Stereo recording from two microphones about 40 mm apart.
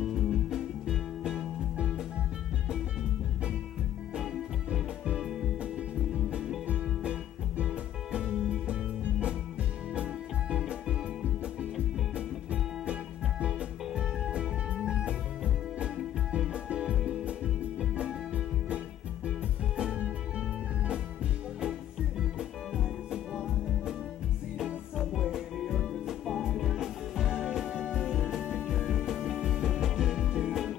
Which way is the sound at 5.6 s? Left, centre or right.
Right.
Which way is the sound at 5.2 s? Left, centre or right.
Centre.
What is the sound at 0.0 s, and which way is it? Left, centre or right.
Music, centre.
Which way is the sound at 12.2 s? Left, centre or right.
Right.